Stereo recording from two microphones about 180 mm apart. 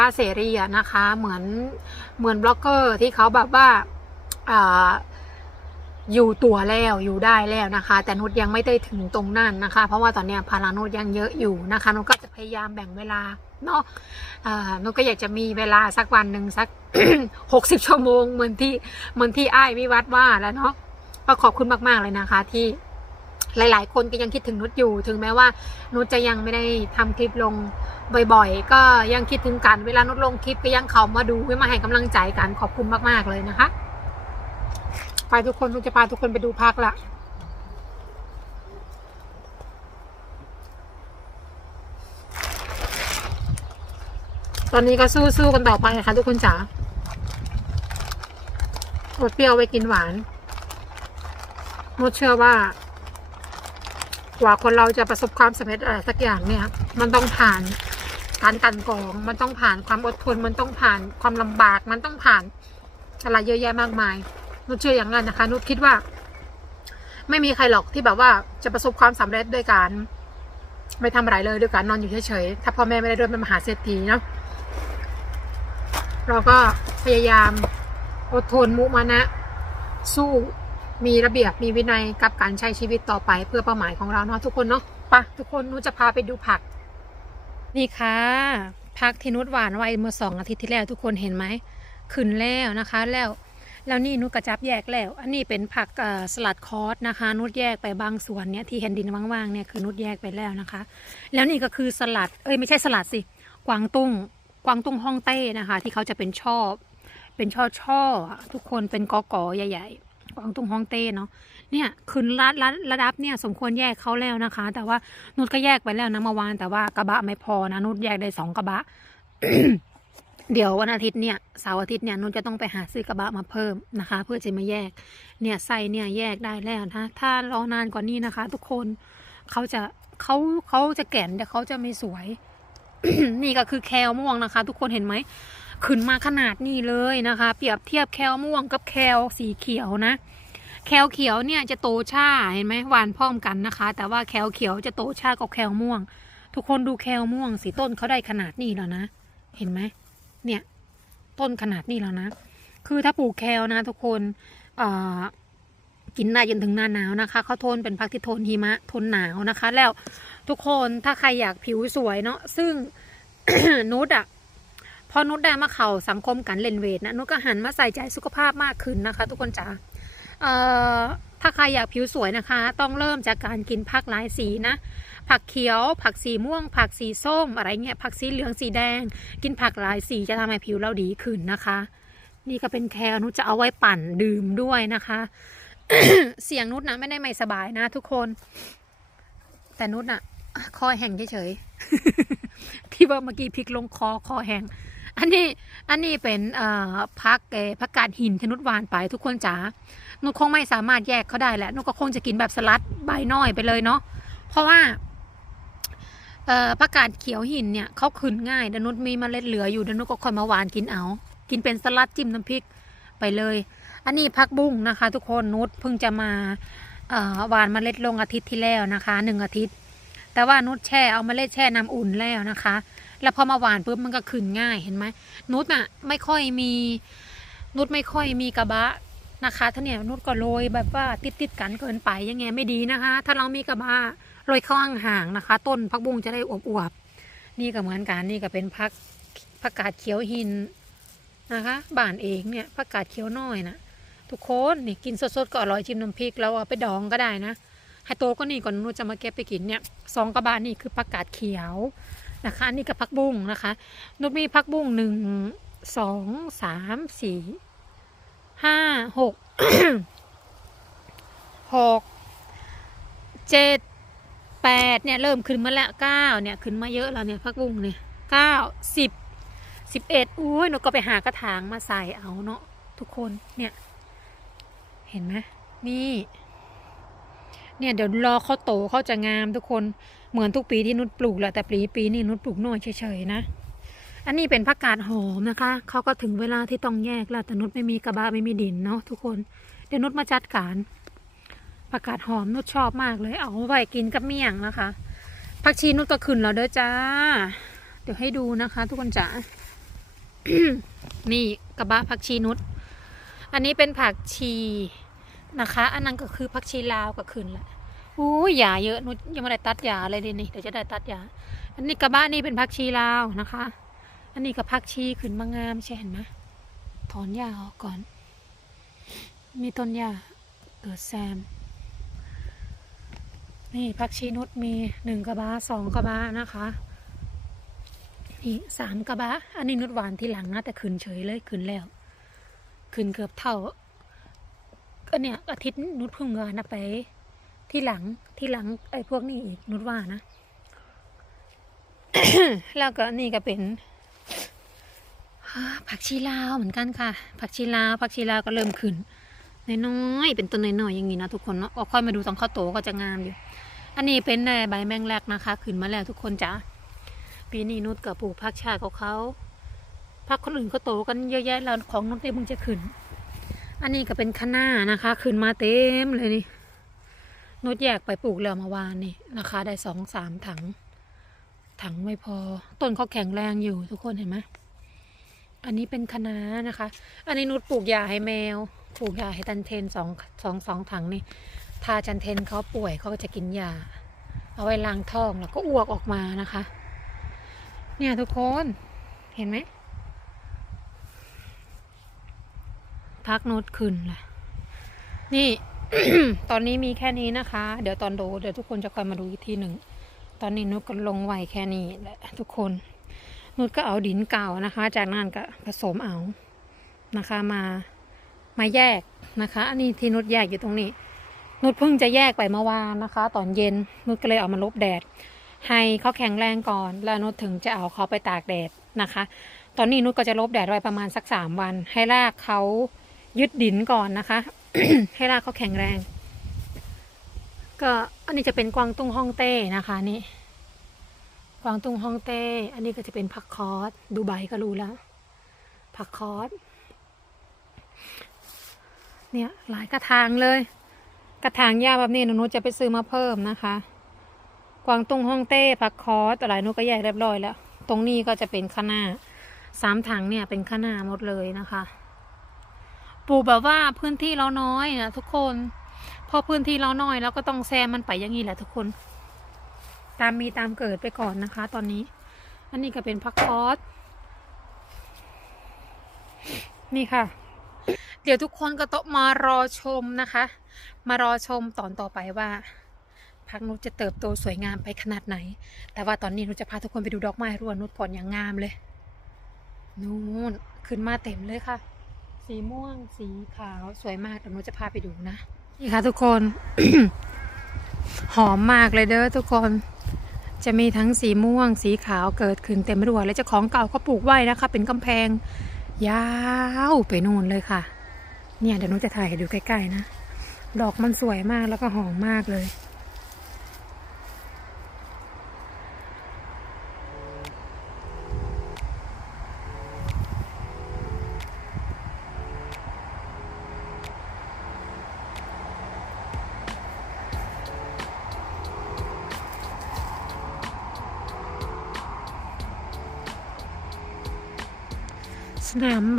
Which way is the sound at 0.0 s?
5° left (ahead or behind).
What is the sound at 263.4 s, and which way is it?
Speech, centre (ahead or behind).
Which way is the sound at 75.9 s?
5° left (ahead or behind).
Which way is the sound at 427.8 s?
10° left (ahead or behind).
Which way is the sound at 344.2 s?
5° left (ahead or behind).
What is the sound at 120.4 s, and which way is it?
Speech, 10° left (ahead or behind).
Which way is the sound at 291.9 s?
10° left (ahead or behind).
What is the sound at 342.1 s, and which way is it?
Speech, 5° left (ahead or behind).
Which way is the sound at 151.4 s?
5° left (ahead or behind).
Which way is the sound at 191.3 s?
15° left (ahead or behind).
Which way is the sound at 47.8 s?
5° left (ahead or behind).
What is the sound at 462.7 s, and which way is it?
Speech, 10° right (ahead or behind).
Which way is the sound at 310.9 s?
Centre (ahead or behind).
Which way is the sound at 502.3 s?
10° left (ahead or behind).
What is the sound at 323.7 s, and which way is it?
Speech, 5° left (ahead or behind).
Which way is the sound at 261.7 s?
5° left (ahead or behind).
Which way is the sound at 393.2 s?
10° left (ahead or behind).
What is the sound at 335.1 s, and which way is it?
Speech, 5° left (ahead or behind).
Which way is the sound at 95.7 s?
5° left (ahead or behind).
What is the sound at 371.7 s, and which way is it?
A woman's voice, centre (ahead or behind).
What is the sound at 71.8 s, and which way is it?
Speech, 5° left (ahead or behind).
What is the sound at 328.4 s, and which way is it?
A woman's voice, 10° left (ahead or behind).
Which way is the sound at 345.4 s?
5° left (ahead or behind).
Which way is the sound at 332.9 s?
5° left (ahead or behind).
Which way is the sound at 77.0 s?
Centre (ahead or behind).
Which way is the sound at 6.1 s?
5° left (ahead or behind).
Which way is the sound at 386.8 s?
55° left (ahead or behind).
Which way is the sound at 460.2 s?
10° left (ahead or behind).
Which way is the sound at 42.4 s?
5° right (ahead or behind).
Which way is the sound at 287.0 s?
10° left (ahead or behind).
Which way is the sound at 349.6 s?
5° left (ahead or behind).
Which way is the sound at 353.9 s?
5° left (ahead or behind).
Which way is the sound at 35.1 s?
5° left (ahead or behind).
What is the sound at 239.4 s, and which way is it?
A woman's voice, centre (ahead or behind).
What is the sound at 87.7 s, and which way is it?
Speech, centre (ahead or behind).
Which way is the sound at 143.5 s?
Centre (ahead or behind).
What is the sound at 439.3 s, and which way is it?
A woman's voice, 10° left (ahead or behind).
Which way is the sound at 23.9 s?
5° left (ahead or behind).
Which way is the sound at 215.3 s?
10° left (ahead or behind).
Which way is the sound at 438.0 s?
10° left (ahead or behind).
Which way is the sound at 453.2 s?
5° left (ahead or behind).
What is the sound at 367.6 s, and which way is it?
A woman's voice, 5° left (ahead or behind).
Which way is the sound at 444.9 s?
10° left (ahead or behind).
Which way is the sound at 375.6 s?
Centre (ahead or behind).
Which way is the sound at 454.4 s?
5° left (ahead or behind).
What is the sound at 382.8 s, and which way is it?
Speech, 5° right (ahead or behind).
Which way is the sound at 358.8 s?
5° left (ahead or behind).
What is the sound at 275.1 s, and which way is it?
Speech, 5° left (ahead or behind).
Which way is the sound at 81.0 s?
5° left (ahead or behind).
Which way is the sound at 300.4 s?
10° left (ahead or behind).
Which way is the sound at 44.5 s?
5° left (ahead or behind).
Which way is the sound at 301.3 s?
Centre (ahead or behind).